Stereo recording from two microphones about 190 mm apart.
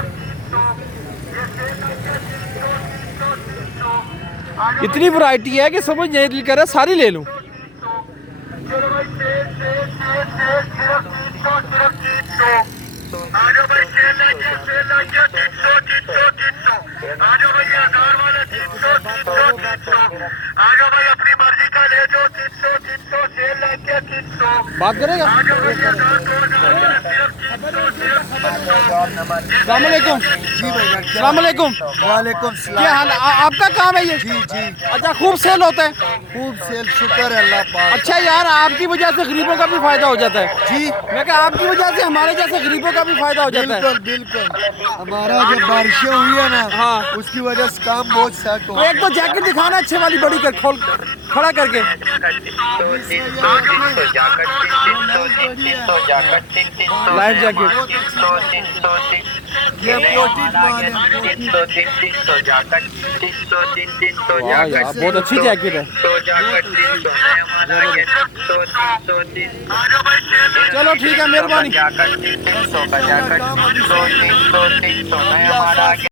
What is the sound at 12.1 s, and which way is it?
Vehicle, 45° left (ahead or behind).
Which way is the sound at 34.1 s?
50° left (ahead or behind).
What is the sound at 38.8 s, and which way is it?
Speech, 5° left (ahead or behind).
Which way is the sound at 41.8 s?
25° left (ahead or behind).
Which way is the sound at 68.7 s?
10° right (ahead or behind).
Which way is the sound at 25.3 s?
60° left (ahead or behind).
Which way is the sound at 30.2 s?
55° left (ahead or behind).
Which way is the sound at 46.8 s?
Centre (ahead or behind).